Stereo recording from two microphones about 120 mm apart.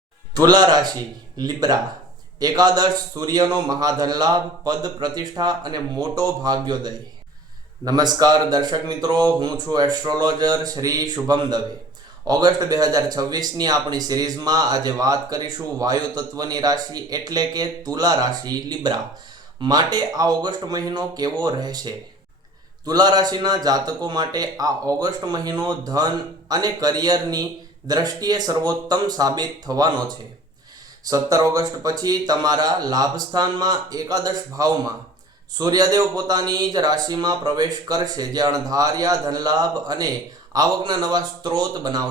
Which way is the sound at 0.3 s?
35° right (ahead or behind).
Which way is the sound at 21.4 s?
35° right (ahead or behind).